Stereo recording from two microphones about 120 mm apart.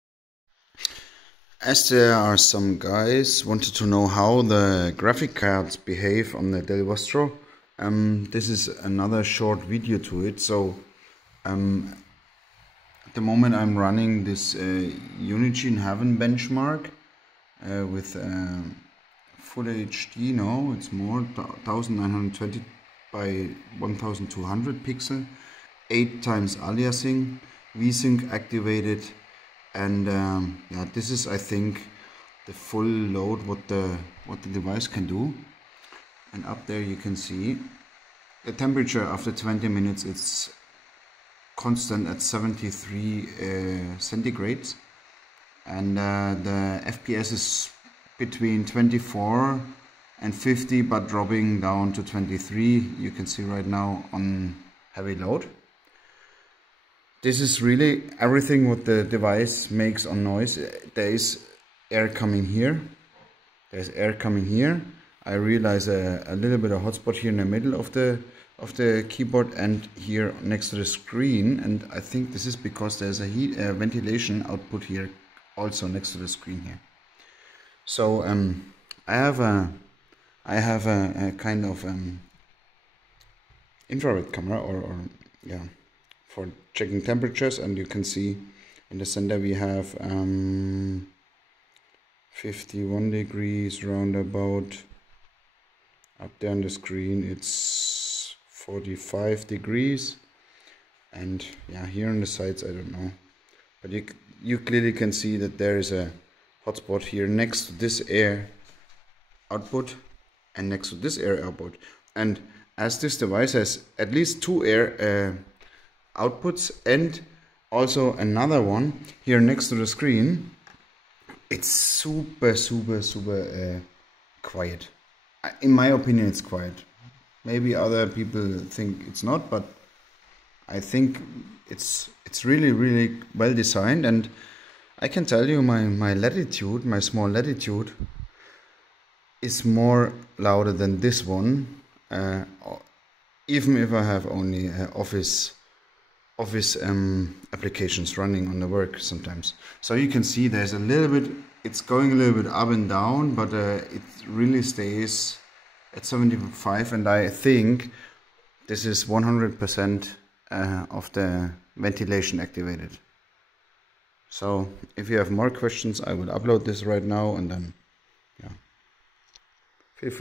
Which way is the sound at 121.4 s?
20° right (ahead or behind).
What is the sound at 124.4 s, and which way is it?
Speech, 20° left (ahead or behind).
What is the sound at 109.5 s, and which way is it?
A man's voice, centre (ahead or behind).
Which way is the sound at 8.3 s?
25° left (ahead or behind).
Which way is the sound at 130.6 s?
20° left (ahead or behind).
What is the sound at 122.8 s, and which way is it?
Speech, 30° left (ahead or behind).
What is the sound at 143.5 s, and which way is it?
Speech, 5° right (ahead or behind).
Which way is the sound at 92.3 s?
Centre (ahead or behind).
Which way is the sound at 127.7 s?
25° left (ahead or behind).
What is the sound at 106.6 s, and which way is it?
Speech, 5° right (ahead or behind).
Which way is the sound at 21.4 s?
Centre (ahead or behind).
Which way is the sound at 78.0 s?
55° right (ahead or behind).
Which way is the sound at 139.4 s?
20° right (ahead or behind).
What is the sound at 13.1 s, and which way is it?
Speech, 5° left (ahead or behind).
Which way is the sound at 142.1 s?
10° right (ahead or behind).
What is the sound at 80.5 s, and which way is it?
A man's voice, centre (ahead or behind).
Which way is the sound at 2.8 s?
25° left (ahead or behind).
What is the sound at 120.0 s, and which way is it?
Speech, 20° right (ahead or behind).